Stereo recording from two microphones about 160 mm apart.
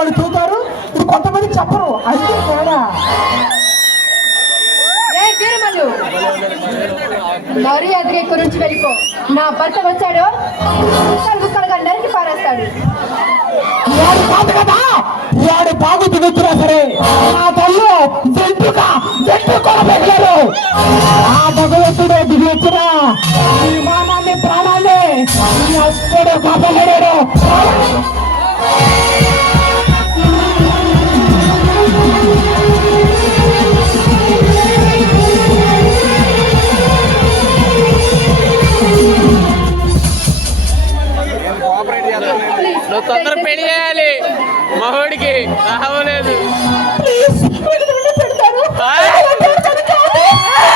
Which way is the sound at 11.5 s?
25° left (ahead or behind).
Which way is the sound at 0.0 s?
20° left (ahead or behind).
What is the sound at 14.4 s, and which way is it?
Speech, 30° left (ahead or behind).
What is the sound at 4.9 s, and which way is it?
Fire alarm, 20° left (ahead or behind).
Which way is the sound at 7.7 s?
25° left (ahead or behind).